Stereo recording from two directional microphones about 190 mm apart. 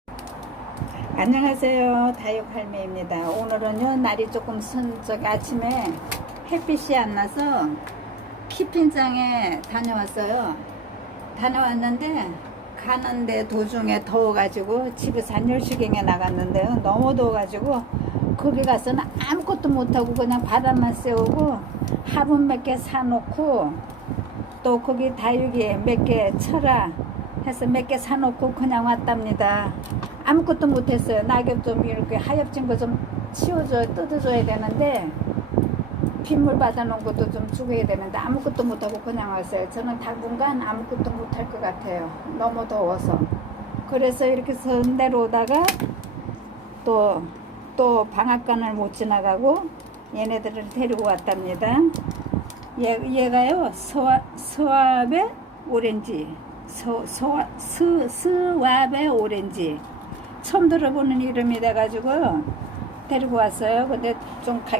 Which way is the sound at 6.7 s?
35° right (ahead or behind).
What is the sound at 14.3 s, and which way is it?
Speech, 40° right (ahead or behind).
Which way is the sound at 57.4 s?
35° right (ahead or behind).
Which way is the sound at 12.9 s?
55° right (ahead or behind).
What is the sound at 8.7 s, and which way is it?
Speech, 60° right (ahead or behind).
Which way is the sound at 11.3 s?
40° right (ahead or behind).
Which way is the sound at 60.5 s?
25° right (ahead or behind).